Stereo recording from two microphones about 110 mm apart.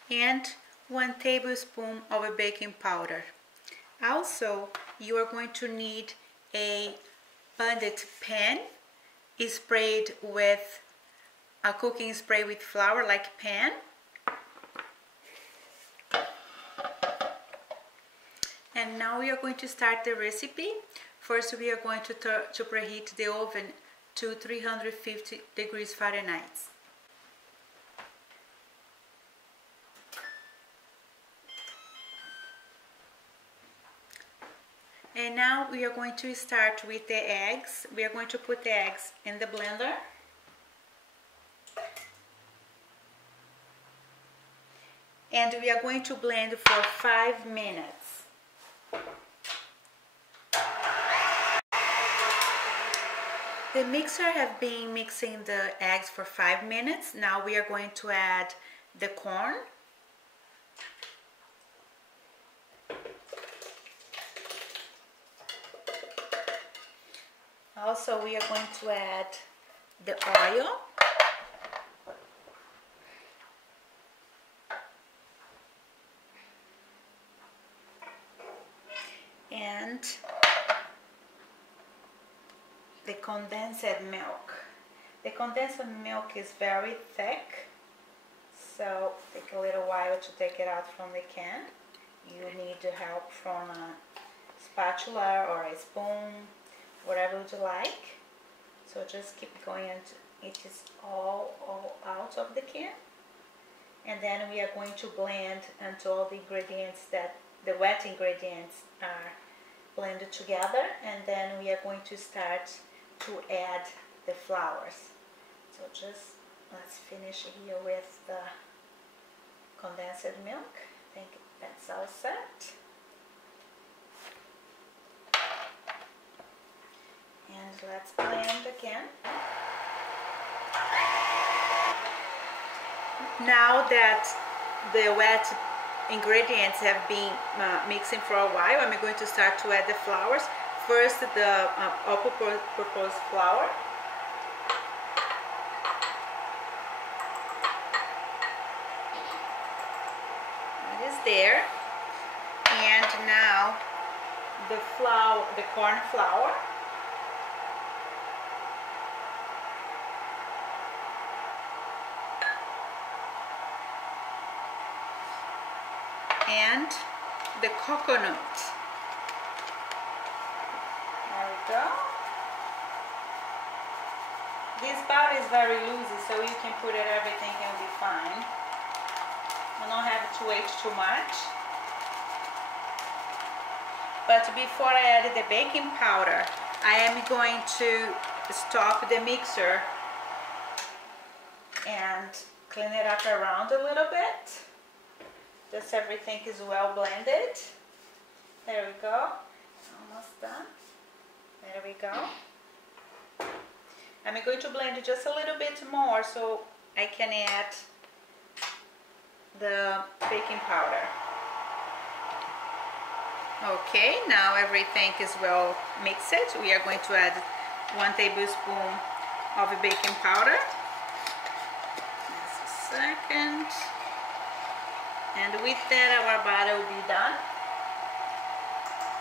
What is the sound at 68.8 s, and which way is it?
Speech, 15° left (ahead or behind).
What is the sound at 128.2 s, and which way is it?
Speech, 15° left (ahead or behind).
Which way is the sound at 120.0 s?
15° left (ahead or behind).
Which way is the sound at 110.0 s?
15° left (ahead or behind).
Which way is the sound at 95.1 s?
15° left (ahead or behind).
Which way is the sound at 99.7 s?
20° left (ahead or behind).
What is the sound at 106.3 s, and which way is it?
Speech, 20° left (ahead or behind).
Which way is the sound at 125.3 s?
5° left (ahead or behind).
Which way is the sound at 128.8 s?
15° left (ahead or behind).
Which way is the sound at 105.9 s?
5° left (ahead or behind).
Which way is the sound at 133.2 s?
10° left (ahead or behind).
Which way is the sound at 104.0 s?
20° left (ahead or behind).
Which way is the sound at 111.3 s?
10° left (ahead or behind).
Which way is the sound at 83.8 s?
5° left (ahead or behind).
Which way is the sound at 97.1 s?
10° left (ahead or behind).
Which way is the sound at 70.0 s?
Centre (ahead or behind).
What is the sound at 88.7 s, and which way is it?
Speech, 10° left (ahead or behind).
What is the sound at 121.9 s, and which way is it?
Speech, 10° left (ahead or behind).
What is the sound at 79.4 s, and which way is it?
Dishes, centre (ahead or behind).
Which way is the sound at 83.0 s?
5° left (ahead or behind).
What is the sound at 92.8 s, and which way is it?
Speech, 10° left (ahead or behind).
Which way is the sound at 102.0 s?
10° left (ahead or behind).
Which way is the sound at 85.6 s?
10° left (ahead or behind).